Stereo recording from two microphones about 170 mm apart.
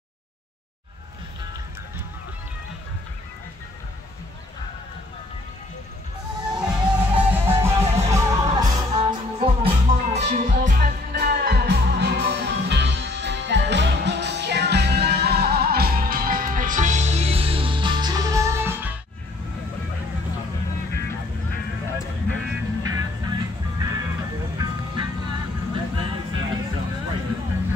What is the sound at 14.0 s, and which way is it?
Music, 90° right.